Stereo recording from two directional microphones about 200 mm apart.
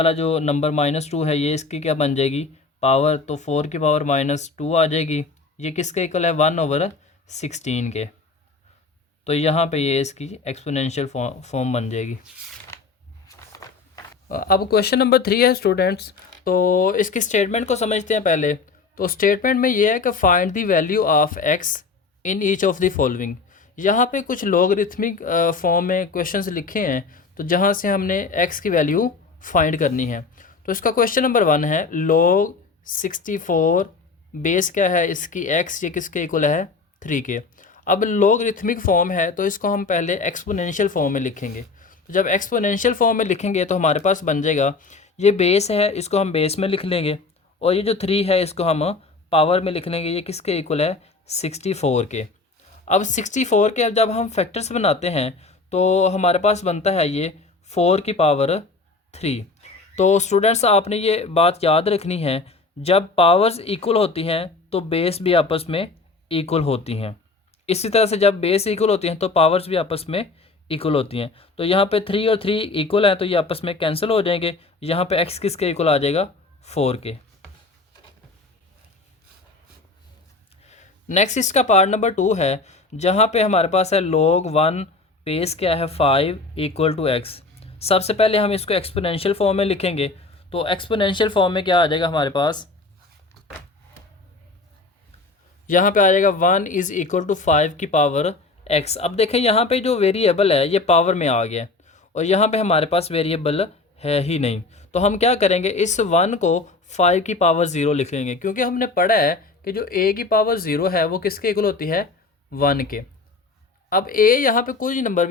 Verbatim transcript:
वाला जो number minus two है ये इसकी क्या बन जाएगी पावर, तो फोर की पावर माइनस टू आ जाएगी। ये किसके इक्वल है वन ओवर सिक्सटीन के। तो यहाँ पे ये इसकी एक्सपोनेंशियल फॉर्म बन जाएगी। अब क्वेश्चन नंबर थ्री है स्टूडेंट्स, तो इसकी स्टेटमेंट को समझते हैं पहले। तो स्टेटमेंट में ये है कि find the value of x in each of the following. यहाँ पे कुछ लॉगरिथमिक फॉर्म में क्वेश्चंस लिखे हैं, तो जहाँ से हमने एक्स की वैल्यू फाइंड करनी है। तो इसका क्वेश्चन नंबर वन है लॉग सिक्सटी फोर बेस क्या है इसकी एक्स, ये किसके इक्वल है थ्री के। अब लॉगरिथमिक फॉर्म है तो इसको हम पहले एक्सपोनेंशियल फॉर्म में लिखेंगे। तो जब एक्सपोनेंशियल फॉर्म में लिखेंगे तो हमारे पास बन जाएगा ये बेस है, इसको हम बेस में लिख लेंगे, और ये जो थ्री है इसको हम पावर में लिख लेंगे। ये किसके इक्वल है सिक्सटी फोर के। अब सिक्सटी फोर के जब हम फैक्टर्स बनाते हैं तो हमारे पास बनता है ये फोर की पावर थ्री। तो स्टूडेंट्स आपने ये बात याद रखनी है, जब पावर्स इक्वल होती हैं तो बेस भी आपस में इक्वल होती हैं। इसी तरह से जब बेस इक्वल होती हैं तो पावर्स भी आपस में इक्वल होती हैं। तो यहाँ पे थ्री और थ्री इक्वल हैं तो ये आपस में कैंसिल हो जाएंगे। यहाँ पे एक्स किसके इक्वल आ जाएगा फोर के। नेक्स्ट इसका पार्ट नंबर टू है, जहाँ पे हमारे पास है लॉग वन बेस क्या है फाइव इक्वल टू एक्स। सबसे पहले हम इसको एक्सपोनेंशियल फॉर्म में लिखेंगे। तो एक्सपोनेंशियल फॉर्म में क्या आ जाएगा हमारे पास, यहाँ पे आ जाएगा one is equal to five की पावर एक्स। अब देखें यहाँ पे जो वेरिएबल है ये पावर में आ गया और यहाँ पे हमारे पास वेरिएबल है ही नहीं। तो हम क्या करेंगे, इस वन को फाइव की पावर ज़ीरो लिख लेंगे, क्योंकि हमने पढ़ा है कि जो ए की पावर ज़ीरो है वो किसके इक्वल होती है वन के। अब ए यहाँ पे कोई नंबर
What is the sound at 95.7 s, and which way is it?
Speech, 40° left (ahead or behind).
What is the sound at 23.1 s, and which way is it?
Speech, 40° left (ahead or behind).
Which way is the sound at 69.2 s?
30° left (ahead or behind).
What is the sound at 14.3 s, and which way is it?
Speech, 45° left (ahead or behind).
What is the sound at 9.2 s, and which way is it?
Speech, 30° left (ahead or behind).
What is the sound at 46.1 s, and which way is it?
Speech, 30° left (ahead or behind).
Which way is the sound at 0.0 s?
30° left (ahead or behind).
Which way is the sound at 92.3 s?
20° left (ahead or behind).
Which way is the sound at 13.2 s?
15° left (ahead or behind).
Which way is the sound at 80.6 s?
35° left (ahead or behind).